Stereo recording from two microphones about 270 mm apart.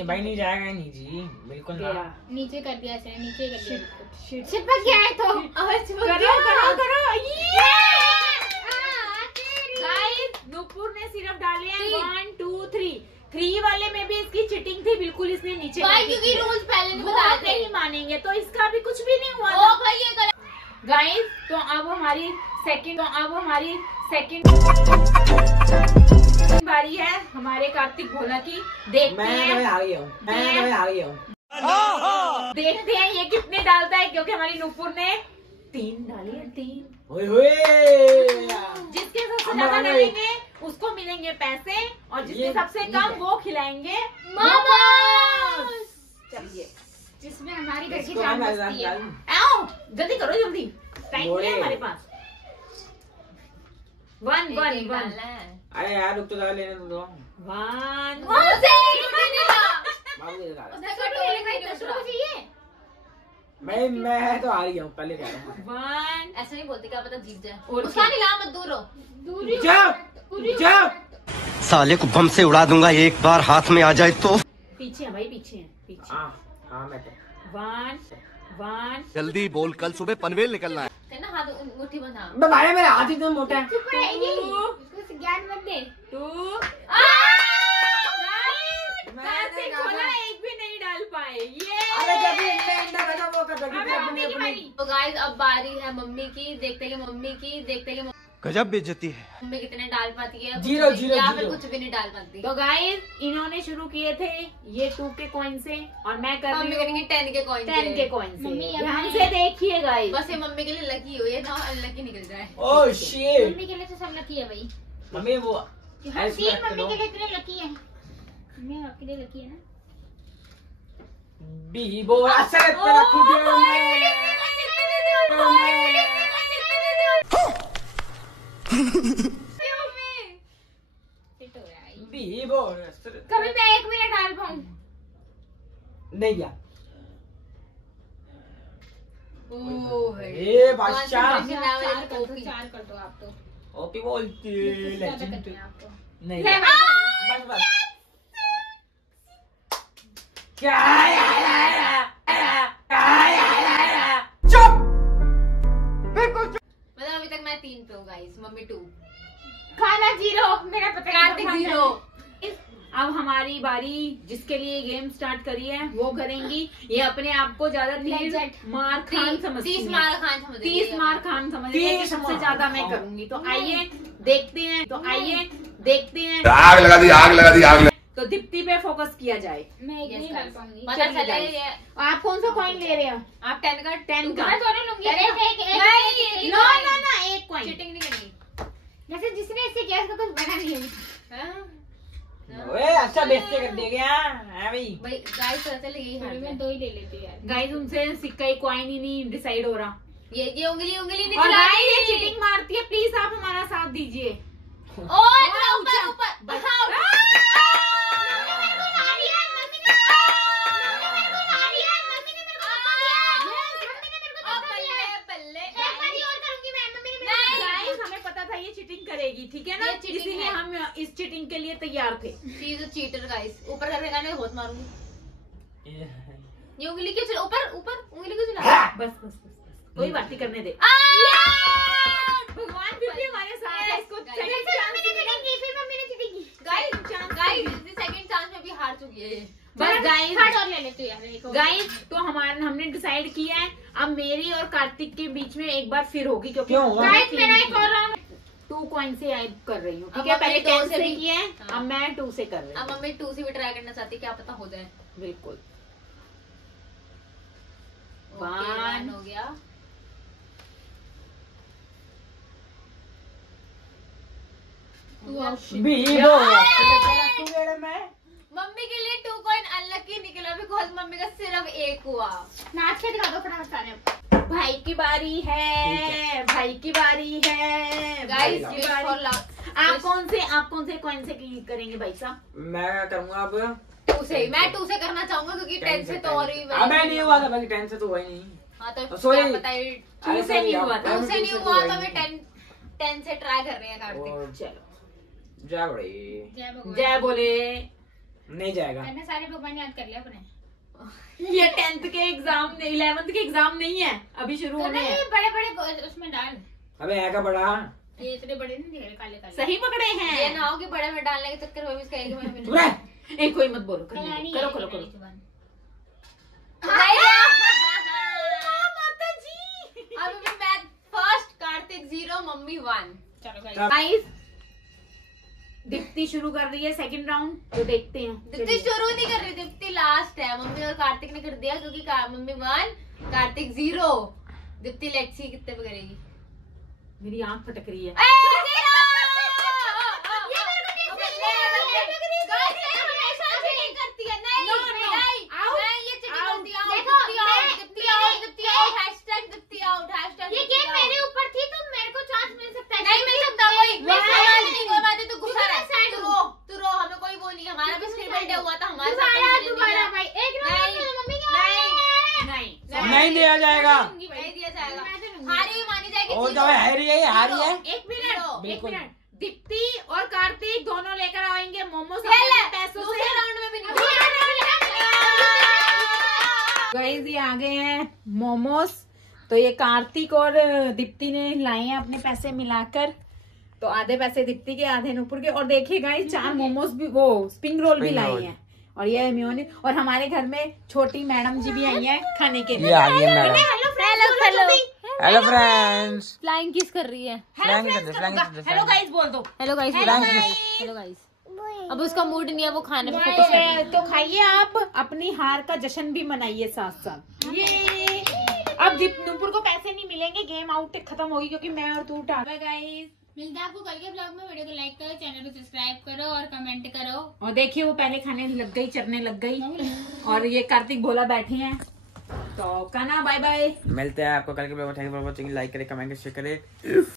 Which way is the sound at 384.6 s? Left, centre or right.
Centre.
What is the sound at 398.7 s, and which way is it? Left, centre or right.
A woman's voice, right.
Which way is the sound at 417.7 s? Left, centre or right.
Right.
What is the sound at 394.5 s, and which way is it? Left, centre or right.
A woman's voice, right.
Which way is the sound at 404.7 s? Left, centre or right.
Centre.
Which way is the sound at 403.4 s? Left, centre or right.
Right.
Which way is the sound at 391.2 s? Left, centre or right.
Right.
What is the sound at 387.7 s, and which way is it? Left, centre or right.
A woman's voice, centre.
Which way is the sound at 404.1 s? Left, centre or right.
Right.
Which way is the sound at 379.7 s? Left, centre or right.
Centre.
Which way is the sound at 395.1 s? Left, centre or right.
Centre.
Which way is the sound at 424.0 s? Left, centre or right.
Centre.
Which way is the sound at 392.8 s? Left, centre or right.
Centre.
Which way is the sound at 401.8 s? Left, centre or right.
Centre.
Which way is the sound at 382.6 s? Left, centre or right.
Centre.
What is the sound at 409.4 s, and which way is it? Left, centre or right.
Speech, right.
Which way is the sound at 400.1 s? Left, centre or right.
Right.